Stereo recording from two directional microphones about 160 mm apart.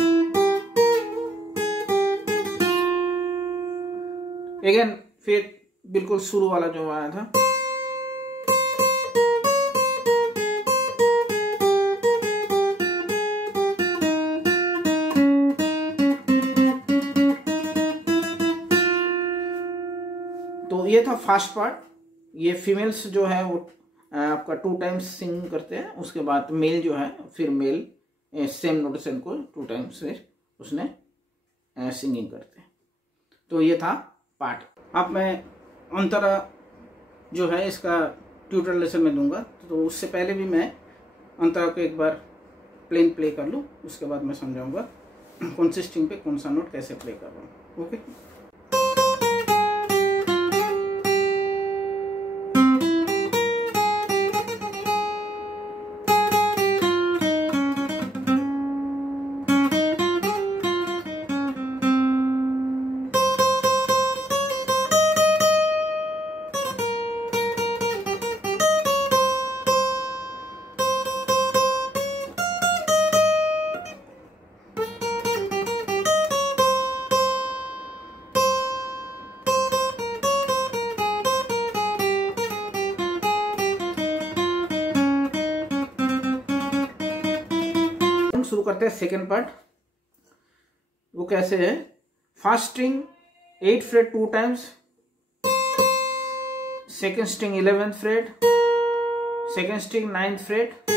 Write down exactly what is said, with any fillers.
Again फिर बिल्कुल शुरू वाला जो आया था, तो ये था फास्ट पार्ट। ये फीमेल्स जो है वो आपका टू टाइम्स सिंग करते हैं, उसके बाद मेल जो है फिर मेल सेम नोटेशन को टू टाइम्स फिर उसने सिंगिंग करते हैं। तो ये था पार्ट। अब मैं अंतरा जो है इसका ट्यूटोरियल लेसन में दूंगा, तो उससे पहले भी मैं अंतरा को एक बार प्लेन प्ले कर लूँ, उसके बाद मैं समझाऊंगा कौन सी स्ट्रिंग पे कौन सा नोट कैसे प्ले कर रहा हूँ। ओके, शुरू करते हैं सेकेंड पार्ट। वो कैसे है, first string eight freight two times, second string eleventh freight, second string ninth freight,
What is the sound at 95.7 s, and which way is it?
Music, 20° right (ahead or behind).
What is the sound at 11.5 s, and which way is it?
Guitar, 15° right (ahead or behind).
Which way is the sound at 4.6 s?
Centre (ahead or behind).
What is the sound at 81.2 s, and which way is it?
Music, 10° right (ahead or behind).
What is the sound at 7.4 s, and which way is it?
Music, 20° right (ahead or behind).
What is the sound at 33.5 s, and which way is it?
Speech, centre (ahead or behind).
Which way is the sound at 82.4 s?
10° right (ahead or behind).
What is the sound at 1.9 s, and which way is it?
Guitar, 15° right (ahead or behind).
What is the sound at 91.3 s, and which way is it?
Speech, centre (ahead or behind).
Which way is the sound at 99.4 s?
5° right (ahead or behind).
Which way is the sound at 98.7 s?
5° left (ahead or behind).